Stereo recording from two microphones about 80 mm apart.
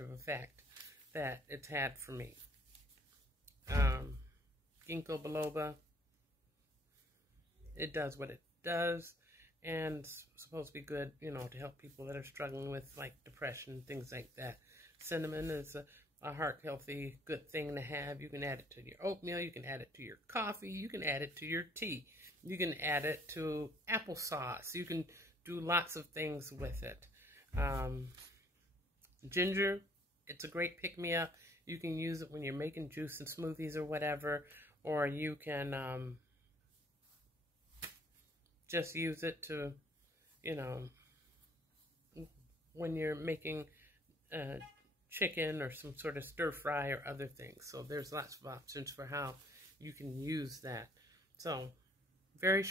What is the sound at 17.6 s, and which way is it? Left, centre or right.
Speech, right.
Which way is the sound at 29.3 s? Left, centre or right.
Right.